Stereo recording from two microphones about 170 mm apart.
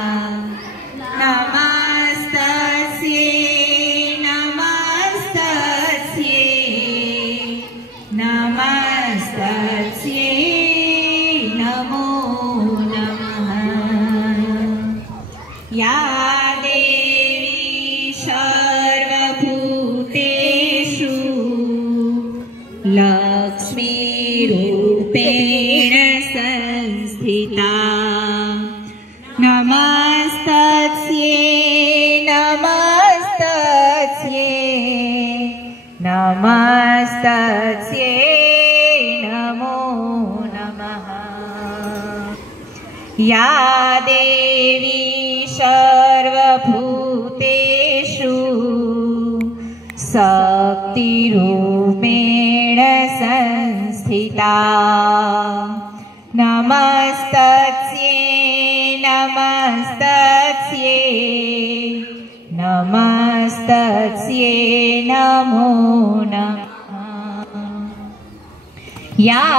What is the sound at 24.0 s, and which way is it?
Mantra, 55° right (ahead or behind).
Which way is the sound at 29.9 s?
40° right (ahead or behind).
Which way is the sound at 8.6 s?
20° right (ahead or behind).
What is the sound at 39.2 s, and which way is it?
Music, 5° right (ahead or behind).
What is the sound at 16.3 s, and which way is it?
Mantra, 40° right (ahead or behind).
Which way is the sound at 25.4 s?
50° right (ahead or behind).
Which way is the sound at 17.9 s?
40° right (ahead or behind).